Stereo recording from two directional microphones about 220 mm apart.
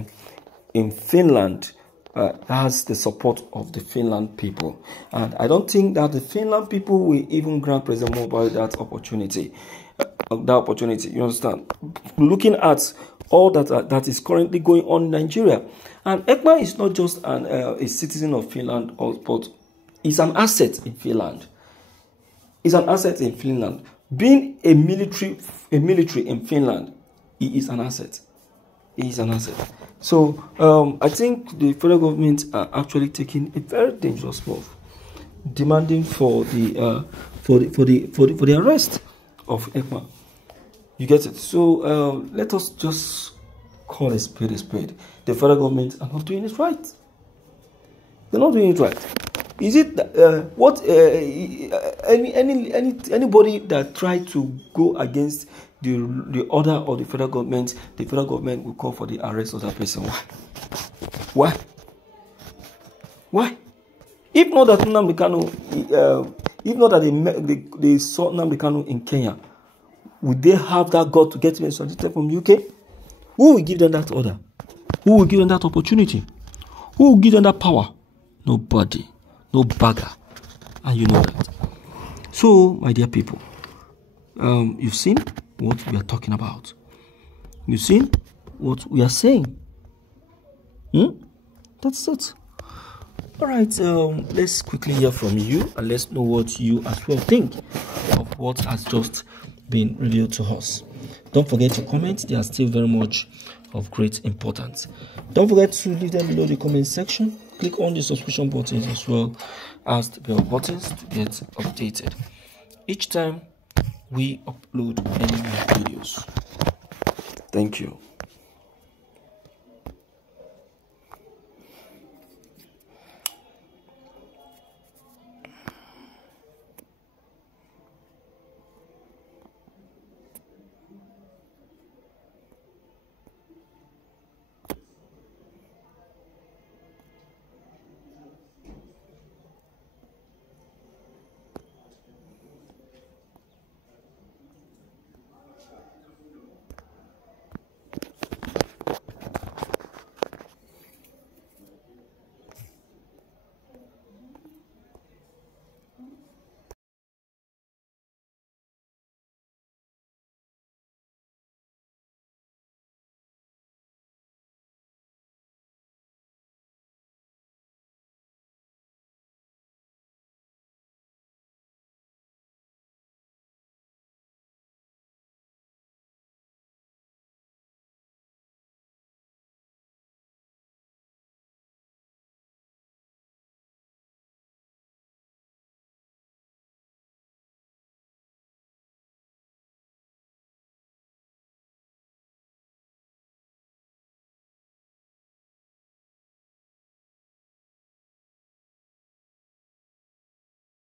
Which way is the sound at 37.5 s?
45° right (ahead or behind).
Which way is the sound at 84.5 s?
45° left (ahead or behind).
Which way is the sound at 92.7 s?
5° left (ahead or behind).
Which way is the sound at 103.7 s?
5° left (ahead or behind).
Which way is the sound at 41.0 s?
Centre (ahead or behind).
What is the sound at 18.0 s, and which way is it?
Speech, centre (ahead or behind).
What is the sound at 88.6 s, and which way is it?
Speech, 20° left (ahead or behind).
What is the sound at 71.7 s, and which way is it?
Speech, 15° right (ahead or behind).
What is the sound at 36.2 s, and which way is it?
Speech, 25° right (ahead or behind).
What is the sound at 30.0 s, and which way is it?
Speech, 5° right (ahead or behind).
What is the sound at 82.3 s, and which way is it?
Speech, 45° left (ahead or behind).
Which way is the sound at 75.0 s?
Centre (ahead or behind).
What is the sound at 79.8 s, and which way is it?
Speech, 10° left (ahead or behind).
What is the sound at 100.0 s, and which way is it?
Speech, 30° right (ahead or behind).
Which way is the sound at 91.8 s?
25° left (ahead or behind).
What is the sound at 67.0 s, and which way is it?
Speech, 15° right (ahead or behind).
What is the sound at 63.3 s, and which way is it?
A man's voice, centre (ahead or behind).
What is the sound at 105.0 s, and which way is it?
Speech, 30° right (ahead or behind).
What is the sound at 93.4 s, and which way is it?
Speech, 20° left (ahead or behind).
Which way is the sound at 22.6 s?
15° left (ahead or behind).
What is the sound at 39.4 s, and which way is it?
Speech, 5° left (ahead or behind).